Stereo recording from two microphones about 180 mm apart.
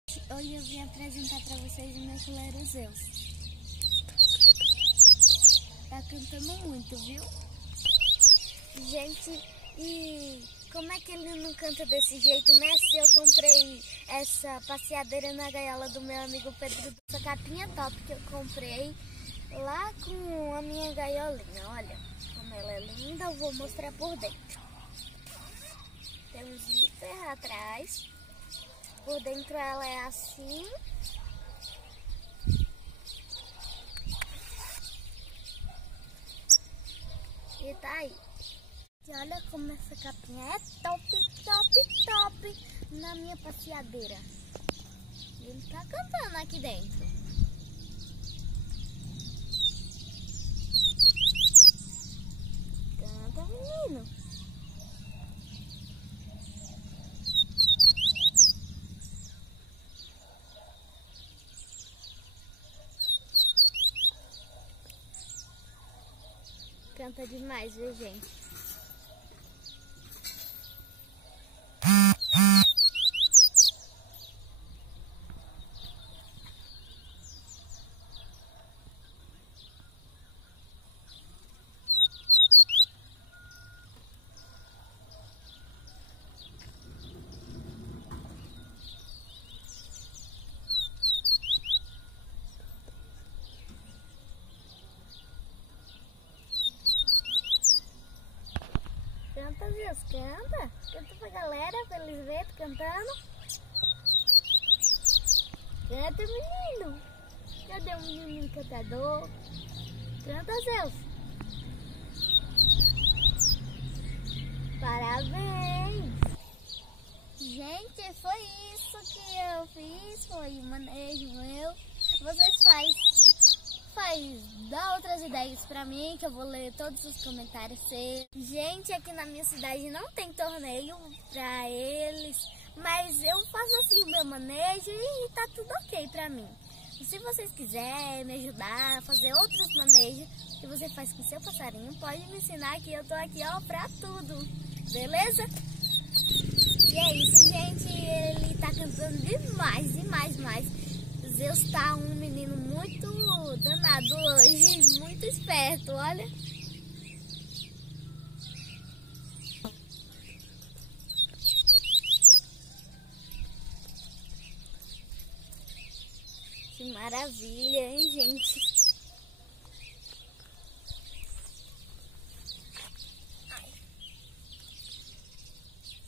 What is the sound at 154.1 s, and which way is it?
Child singing, 5° right (ahead or behind).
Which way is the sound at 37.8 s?
Centre (ahead or behind).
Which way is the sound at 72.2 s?
Centre (ahead or behind).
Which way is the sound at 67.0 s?
10° right (ahead or behind).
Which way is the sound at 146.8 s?
Centre (ahead or behind).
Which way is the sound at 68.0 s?
70° left (ahead or behind).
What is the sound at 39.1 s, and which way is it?
Speech, 20° right (ahead or behind).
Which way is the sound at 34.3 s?
Centre (ahead or behind).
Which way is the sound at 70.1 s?
65° left (ahead or behind).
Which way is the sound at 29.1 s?
Centre (ahead or behind).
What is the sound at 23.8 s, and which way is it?
Speech, centre (ahead or behind).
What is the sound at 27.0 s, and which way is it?
Speech, centre (ahead or behind).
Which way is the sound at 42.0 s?
15° right (ahead or behind).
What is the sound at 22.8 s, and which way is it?
Bird, 10° left (ahead or behind).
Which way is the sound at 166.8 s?
Centre (ahead or behind).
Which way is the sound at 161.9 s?
5° right (ahead or behind).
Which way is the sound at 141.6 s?
5° right (ahead or behind).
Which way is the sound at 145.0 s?
10° right (ahead or behind).